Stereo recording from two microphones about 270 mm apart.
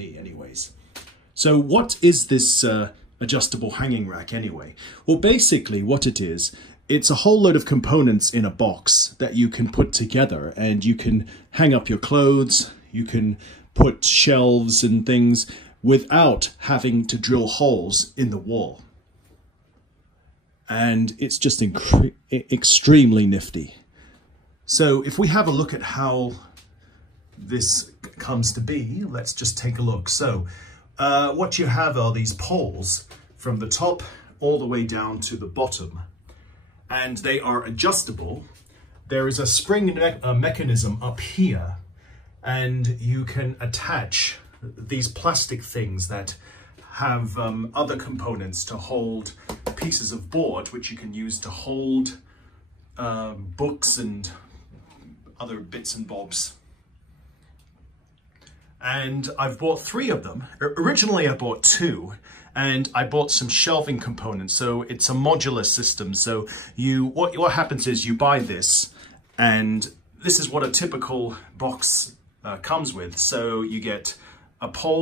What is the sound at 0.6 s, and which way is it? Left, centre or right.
Speech, right.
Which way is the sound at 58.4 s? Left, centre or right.
Centre.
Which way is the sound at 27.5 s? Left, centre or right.
Centre.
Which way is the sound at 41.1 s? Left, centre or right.
Centre.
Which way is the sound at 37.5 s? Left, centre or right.
Centre.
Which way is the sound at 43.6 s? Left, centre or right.
Centre.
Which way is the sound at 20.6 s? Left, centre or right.
Centre.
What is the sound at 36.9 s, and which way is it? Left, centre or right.
Speech, centre.